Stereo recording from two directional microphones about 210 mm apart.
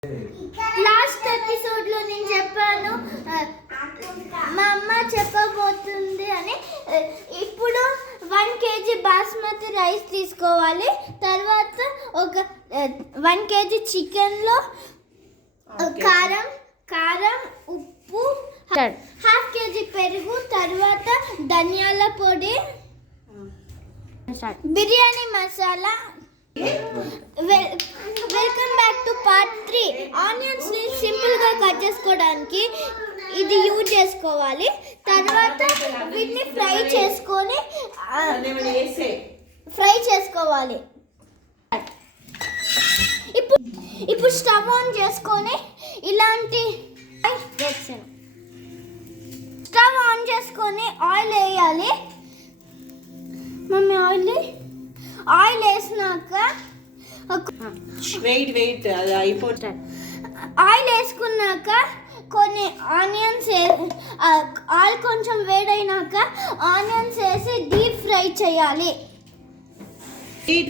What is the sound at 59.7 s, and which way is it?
Speech, 5° left (ahead or behind).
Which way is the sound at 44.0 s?
20° right (ahead or behind).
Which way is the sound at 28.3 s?
35° right (ahead or behind).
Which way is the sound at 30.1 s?
15° right (ahead or behind).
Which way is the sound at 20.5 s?
20° right (ahead or behind).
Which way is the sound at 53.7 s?
15° right (ahead or behind).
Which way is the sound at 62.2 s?
25° right (ahead or behind).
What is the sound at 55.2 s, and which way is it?
A child's voice, 10° right (ahead or behind).